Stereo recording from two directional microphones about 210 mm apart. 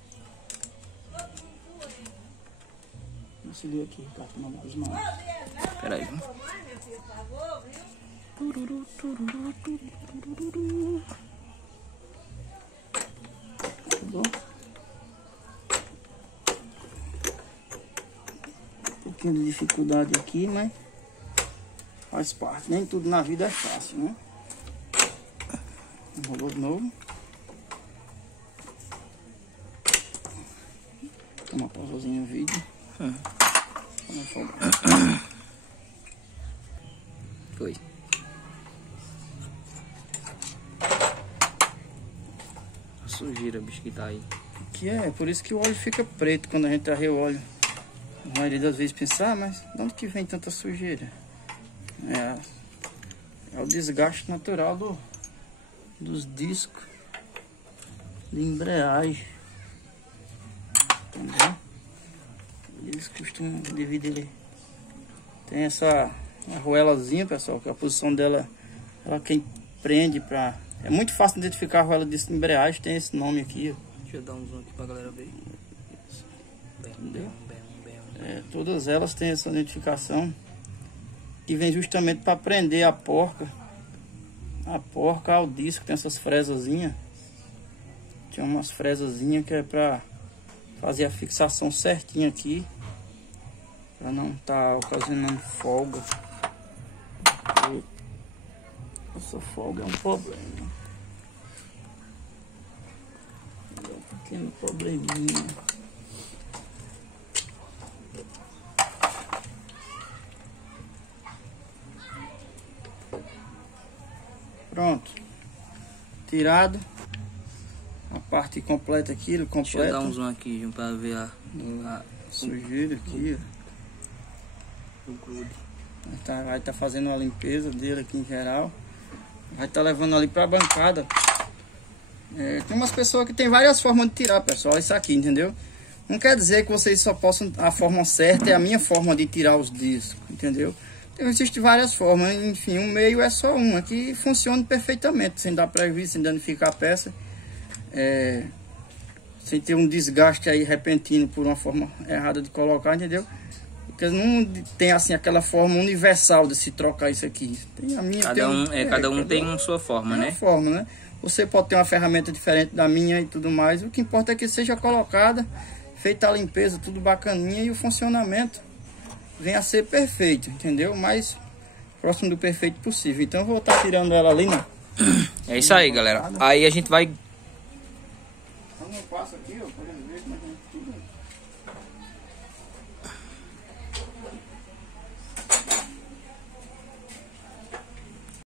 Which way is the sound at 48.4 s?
50° left (ahead or behind).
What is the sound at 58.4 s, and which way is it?
Speech, 60° left (ahead or behind).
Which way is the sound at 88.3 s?
40° left (ahead or behind).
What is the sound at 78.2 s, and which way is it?
Speech, 35° left (ahead or behind).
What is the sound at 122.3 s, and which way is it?
Speech, 50° left (ahead or behind).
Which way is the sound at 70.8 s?
40° left (ahead or behind).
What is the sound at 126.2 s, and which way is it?
Speech, 45° left (ahead or behind).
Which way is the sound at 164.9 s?
45° left (ahead or behind).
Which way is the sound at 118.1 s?
45° left (ahead or behind).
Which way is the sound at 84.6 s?
40° left (ahead or behind).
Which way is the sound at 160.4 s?
50° left (ahead or behind).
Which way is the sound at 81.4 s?
40° left (ahead or behind).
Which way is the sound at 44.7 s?
55° left (ahead or behind).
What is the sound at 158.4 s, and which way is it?
A man's voice, centre (ahead or behind).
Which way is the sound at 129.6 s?
55° left (ahead or behind).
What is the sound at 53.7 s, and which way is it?
Speech, 50° left (ahead or behind).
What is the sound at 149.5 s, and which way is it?
Speech, 45° left (ahead or behind).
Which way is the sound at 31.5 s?
45° left (ahead or behind).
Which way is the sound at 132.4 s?
55° left (ahead or behind).